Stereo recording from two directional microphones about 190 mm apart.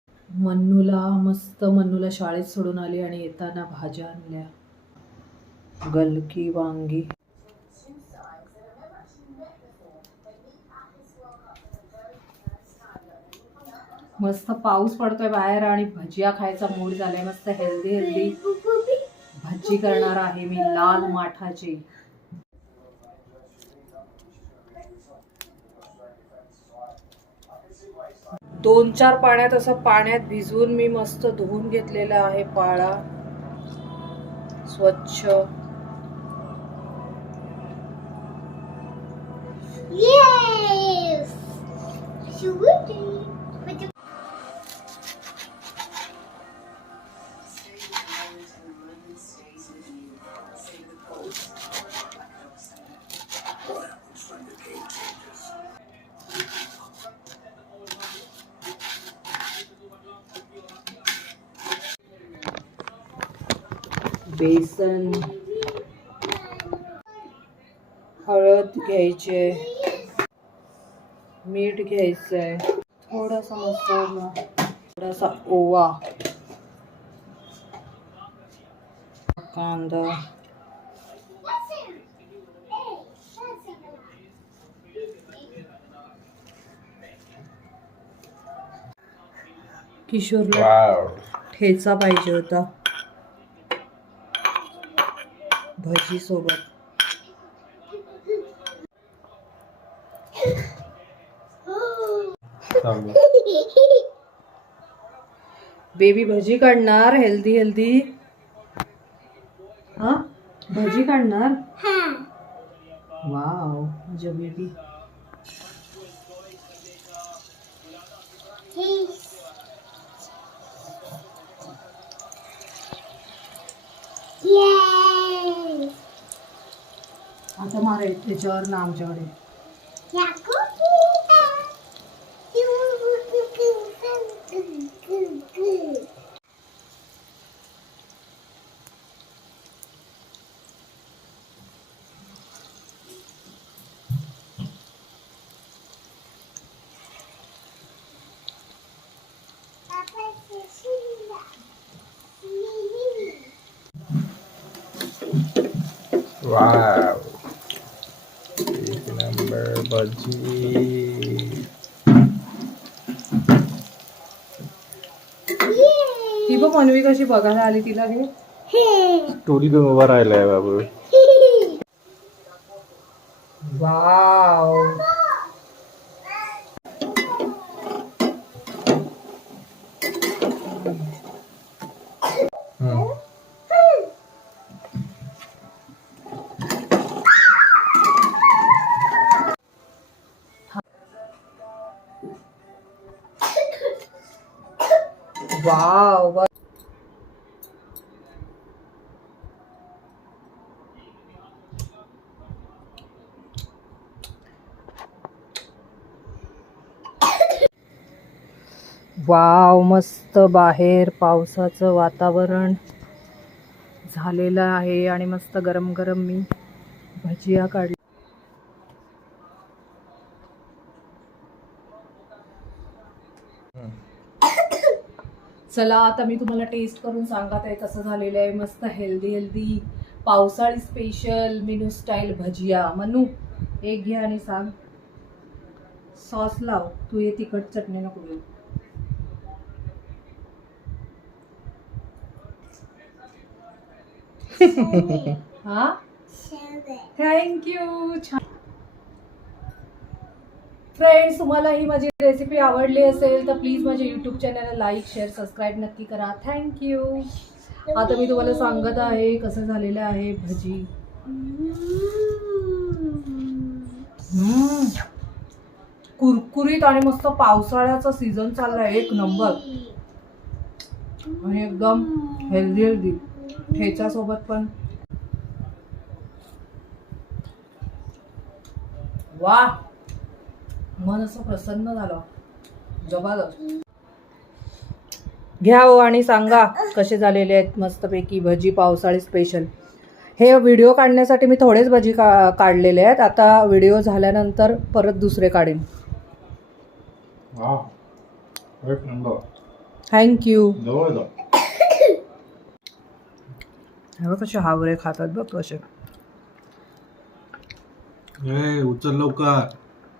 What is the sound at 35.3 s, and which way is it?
A woman's voice, 65° right (ahead or behind).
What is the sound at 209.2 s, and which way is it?
Speech, 5° left (ahead or behind).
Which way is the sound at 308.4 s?
40° right (ahead or behind).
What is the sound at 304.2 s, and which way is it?
Speech, centre (ahead or behind).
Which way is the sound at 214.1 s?
10° left (ahead or behind).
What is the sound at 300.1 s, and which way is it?
Speech, 20° right (ahead or behind).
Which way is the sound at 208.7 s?
15° right (ahead or behind).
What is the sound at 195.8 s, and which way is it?
Speech, 15° right (ahead or behind).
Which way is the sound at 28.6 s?
65° right (ahead or behind).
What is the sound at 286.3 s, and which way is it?
Speech, 5° right (ahead or behind).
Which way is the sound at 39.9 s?
35° left (ahead or behind).